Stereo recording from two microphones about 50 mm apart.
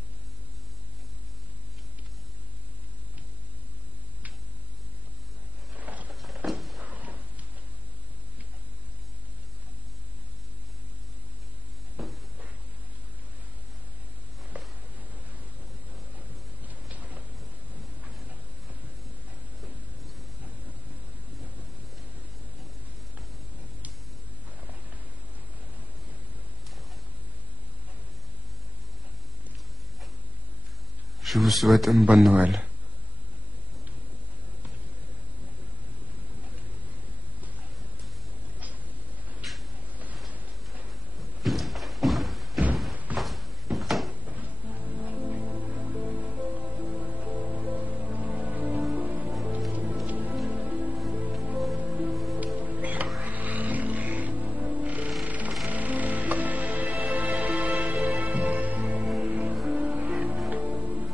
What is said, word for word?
Je vous souhaite une bonne Noël.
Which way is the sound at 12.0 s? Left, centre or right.
Centre.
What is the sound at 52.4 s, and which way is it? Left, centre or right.
Music, right.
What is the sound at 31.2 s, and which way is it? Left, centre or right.
Speech, centre.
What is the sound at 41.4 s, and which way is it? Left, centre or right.
Slam, centre.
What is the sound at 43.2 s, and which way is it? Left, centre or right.
Door, centre.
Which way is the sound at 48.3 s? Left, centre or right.
Right.